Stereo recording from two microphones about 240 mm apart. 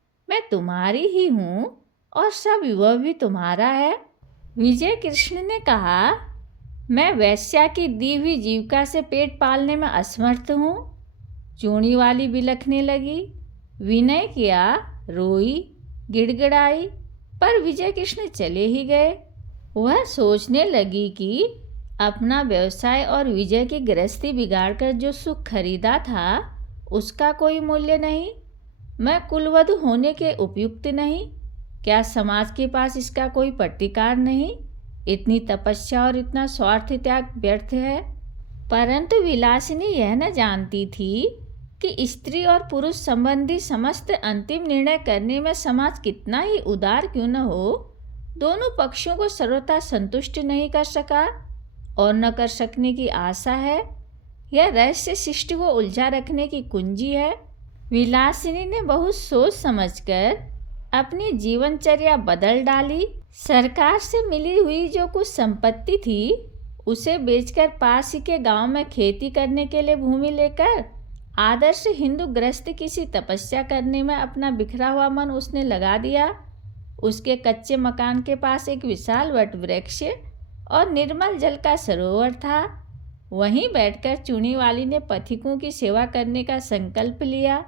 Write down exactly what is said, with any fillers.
मैं तुम्हारी ही हूँ और सब वह भी तुम्हारा है। विजय कृष्ण ने कहा, मैं वैश्या की दी हुई जीविका से पेट पालने में असमर्थ हूँ। चूड़ी वाली बिलखने लगी, विनय किया, रोई, गिड़गिड़ाई, पर विजय कृष्ण चले ही गए। वह सोचने लगी कि अपना व्यवसाय और विजय की गृहस्थी बिगाड़कर जो सुख खरीदा था उसका कोई मूल्य नहीं। मैं कुलवधू होने के उपयुक्त नहीं। क्या समाज के पास इसका कोई प्रतिकार नहीं? इतनी तपस्या और इतना स्वार्थ त्याग व्यर्थ है। परंतु विलासिनी यह न जानती थी कि स्त्री और पुरुष संबंधी समस्त अंतिम निर्णय करने में समाज कितना ही उदार क्यों न हो, दोनों पक्षों को सर्वथा संतुष्ट नहीं कर सका और न कर सकने की आशा है। यह रहस्य शिष्ट को उलझा रखने की कुंजी है। विलासिनी ने बहुत सोच समझकर अपनी जीवनचर्या बदल डाली। सरकार से मिली हुई जो कुछ संपत्ति थी उसे बेचकर पास ही के गांव में खेती करने के लिए भूमि लेकर आदर्श हिंदू गृहस्थ किसी तपस्या करने में अपना बिखरा हुआ मन उसने लगा दिया। उसके कच्चे मकान के पास एक विशाल वट वृक्ष और निर्मल जल का सरोवर था। वहीं बैठकर चूड़ी वाली ने पथिकों की सेवा करने का संकल्प लिया।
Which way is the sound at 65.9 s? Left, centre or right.
Right.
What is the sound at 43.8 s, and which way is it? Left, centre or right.
A woman's voice, right.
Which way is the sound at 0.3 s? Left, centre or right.
Right.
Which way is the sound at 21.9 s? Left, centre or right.
Right.